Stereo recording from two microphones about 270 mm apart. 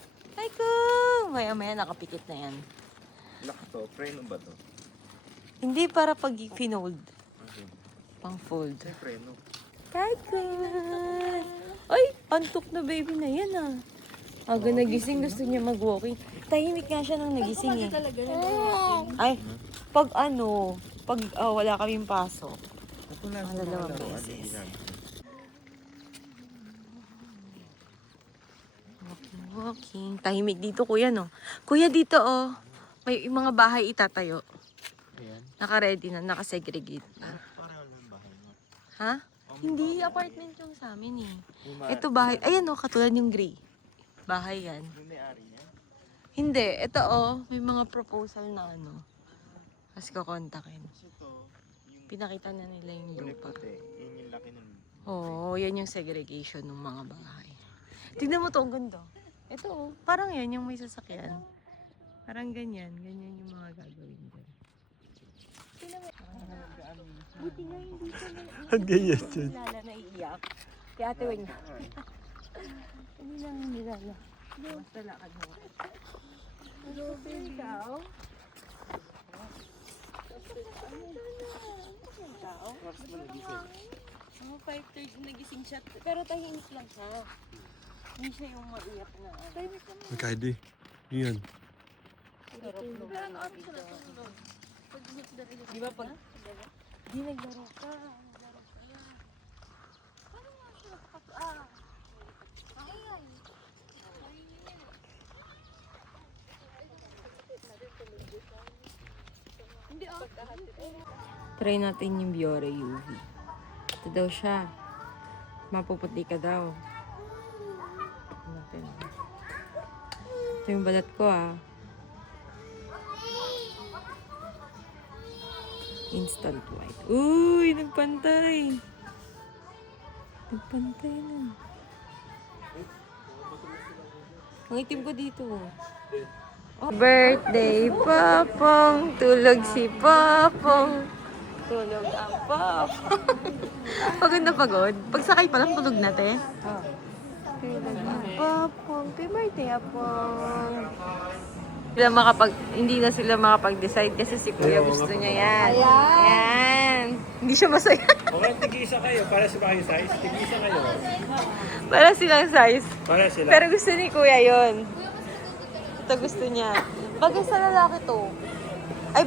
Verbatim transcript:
Ay ko! Maya maya nakapikit na yan. Lock to. Preno ba to? Hindi, para pag finold. Okay. Pang fold. Ay, preno. Kaykay! Ay! Antok na baby na yan ah. Aga oh, nagising, gusto niya mag-walking. Tahimik nga siya nung nagising eh. Talaga ay, pag ano, pag uh, wala kaming pasok. Ang dalawang beses. Walking, walking. Tahimik dito kuya no. Kuya dito oh, may mga bahay itatayo. Ayan. Naka-ready na, naka-segregate na. Pareho lang bahay mo. Ha? Hindi, apartment yung sa amin eh. Ito bahay, ayan oh, katulad yung gray. Bahay yan. May-ari niya? Hindi, ito oh, may mga proposal na ano. Tapos kukontakin. Pinakita na nila yung lupa. Yun yung laki nun. Oo, yan yung segregation ng mga bahay. Tignan mo to, ang ganda. Ito oh, parang yan yung may sasakyan. Parang ganyan, ganyan yung mga gagawin dyan. Buti nga hindi ko na ang ganyan dyan. Lala naiiyak. Kaya ate Weng. Hindi lang hindi lala. Basta lakad mo. Hello, ikaw? Oh, five thirty nagising siya. Pero tahimik lang siya. Hindi siya yung maiyak na. Tahimik lang. Magkadi. Yan. Di ba pag... Di naglaro ka. Naglaro ka. Paano nga siya? Ah. Ay, ay. Hindi ako. Try natin yung Biore U V. Ito daw siya. Mapuputi ka daw. Natin. Ito yung balat ko ah. Instant white. Uy! Nagpantay! Nagpantay na. Ang itim ko dito. Oh. Birthday, Papong! Tulog si Papong! Tulog ang Papong! Pagod na pagod. Pagsakay pa lang, tulog natin. Oh. Tulog ang Papong! Happy birthday, Papong! Sila makapag, hindi na sila makapag-decide kasi si Kuya gusto niya yan. Ayan! Ayan. Hindi siya masaya. Okay, tig-isa kayo. Para sa mga size, tig-isa kayo. Para silang size. Para sila. Pero gusto ni Kuya yun. Ito gusto niya. Bagay sa lalaki to. Ay,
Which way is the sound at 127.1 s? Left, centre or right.
Left.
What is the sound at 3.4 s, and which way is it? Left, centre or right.
Speech, centre.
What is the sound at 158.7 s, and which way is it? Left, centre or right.
Speech, left.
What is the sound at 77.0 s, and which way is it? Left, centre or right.
Speech, centre.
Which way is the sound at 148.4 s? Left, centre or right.
Centre.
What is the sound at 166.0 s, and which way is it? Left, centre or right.
A woman's voice, centre.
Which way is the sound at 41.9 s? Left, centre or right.
Centre.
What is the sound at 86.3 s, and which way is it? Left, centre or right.
Speech, left.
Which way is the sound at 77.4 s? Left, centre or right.
Centre.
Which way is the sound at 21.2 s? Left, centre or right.
Centre.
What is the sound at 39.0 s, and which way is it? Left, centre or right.
Speech, centre.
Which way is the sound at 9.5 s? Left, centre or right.
Centre.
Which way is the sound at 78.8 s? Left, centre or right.
Centre.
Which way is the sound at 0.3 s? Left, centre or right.
Centre.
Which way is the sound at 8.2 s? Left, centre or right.
Centre.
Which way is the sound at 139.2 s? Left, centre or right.
Centre.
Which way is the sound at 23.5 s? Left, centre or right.
Centre.